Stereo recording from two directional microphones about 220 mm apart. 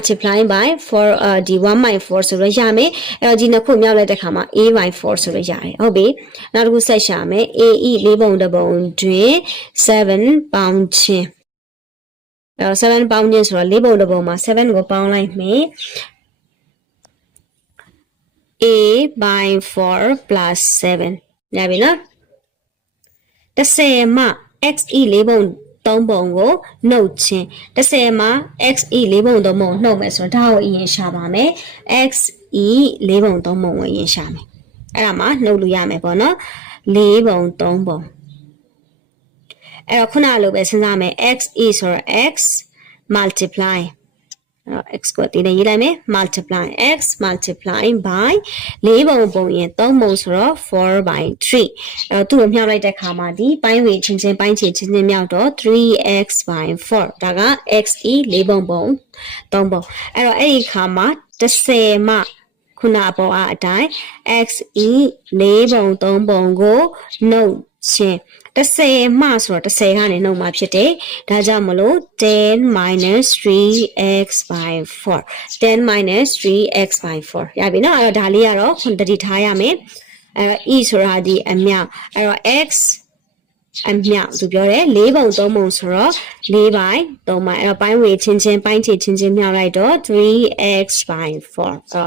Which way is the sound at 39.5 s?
35° right (ahead or behind).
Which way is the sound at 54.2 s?
40° right (ahead or behind).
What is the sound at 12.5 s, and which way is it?
Speech, 25° right (ahead or behind).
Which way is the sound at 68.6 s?
35° right (ahead or behind).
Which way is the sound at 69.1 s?
35° right (ahead or behind).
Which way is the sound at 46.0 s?
35° right (ahead or behind).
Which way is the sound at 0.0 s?
20° right (ahead or behind).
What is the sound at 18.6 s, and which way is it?
Speech, 40° right (ahead or behind).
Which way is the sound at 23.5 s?
35° right (ahead or behind).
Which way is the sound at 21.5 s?
25° right (ahead or behind).